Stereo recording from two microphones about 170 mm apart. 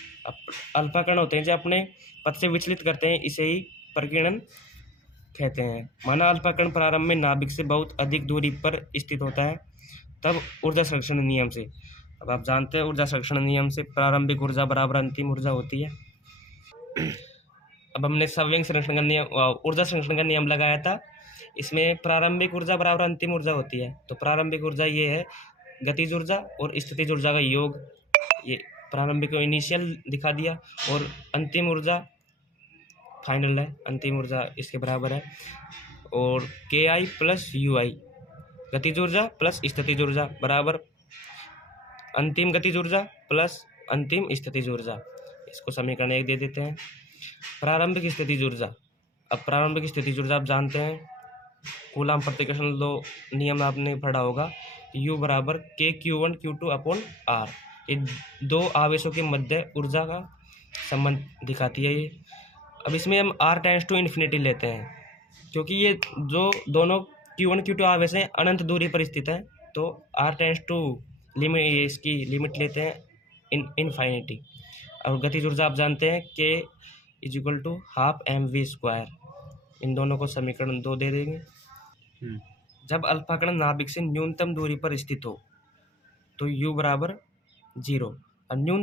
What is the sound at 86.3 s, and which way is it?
Speech, 35° left (ahead or behind).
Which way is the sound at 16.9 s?
20° right (ahead or behind).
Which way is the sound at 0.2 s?
45° left (ahead or behind).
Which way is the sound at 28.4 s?
45° left (ahead or behind).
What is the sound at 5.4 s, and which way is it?
A man's voice, 50° left (ahead or behind).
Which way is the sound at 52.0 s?
35° left (ahead or behind).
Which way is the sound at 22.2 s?
45° left (ahead or behind).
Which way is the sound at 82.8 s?
40° left (ahead or behind).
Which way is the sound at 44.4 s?
40° left (ahead or behind).